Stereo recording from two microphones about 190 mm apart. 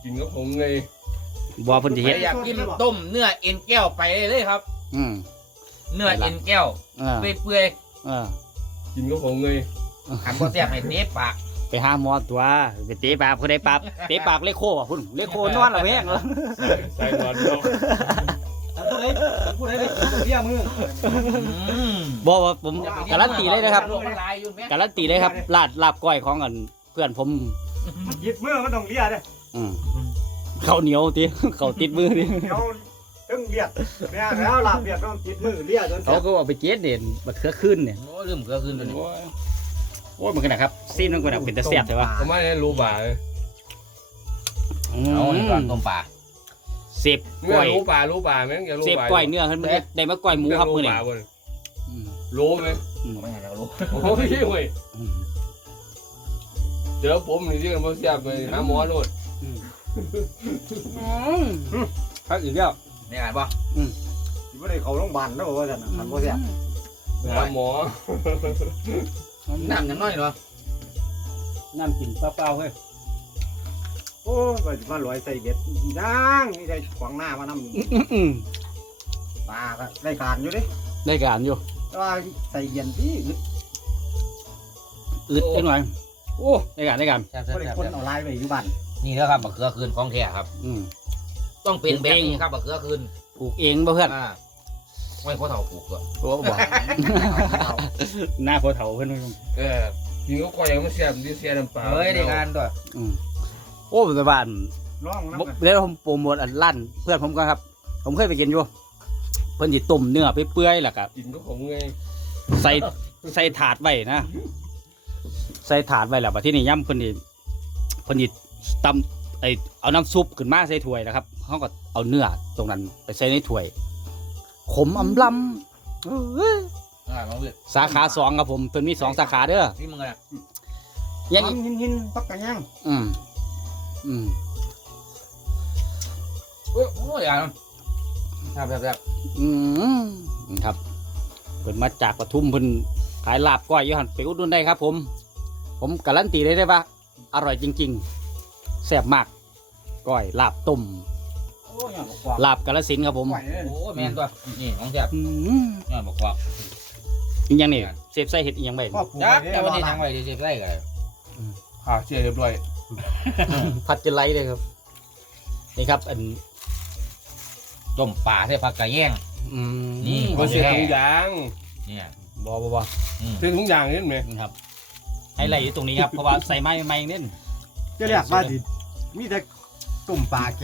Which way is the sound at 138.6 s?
20° right (ahead or behind).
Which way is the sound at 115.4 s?
15° right (ahead or behind).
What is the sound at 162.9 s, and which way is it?
Speech, 40° right (ahead or behind).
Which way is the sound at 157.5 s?
35° right (ahead or behind).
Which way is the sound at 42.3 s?
55° left (ahead or behind).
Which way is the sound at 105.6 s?
15° right (ahead or behind).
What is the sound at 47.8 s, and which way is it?
Speech, 55° left (ahead or behind).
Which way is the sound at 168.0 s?
35° right (ahead or behind).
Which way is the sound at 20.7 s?
30° right (ahead or behind).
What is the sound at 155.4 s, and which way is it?
Speech, 40° right (ahead or behind).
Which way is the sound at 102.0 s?
15° right (ahead or behind).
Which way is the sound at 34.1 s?
15° left (ahead or behind).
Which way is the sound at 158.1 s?
30° right (ahead or behind).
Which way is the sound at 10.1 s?
25° right (ahead or behind).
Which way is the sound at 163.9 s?
20° right (ahead or behind).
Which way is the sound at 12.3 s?
35° right (ahead or behind).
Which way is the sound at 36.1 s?
60° right (ahead or behind).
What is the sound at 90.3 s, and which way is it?
Speech, 25° right (ahead or behind).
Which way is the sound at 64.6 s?
10° left (ahead or behind).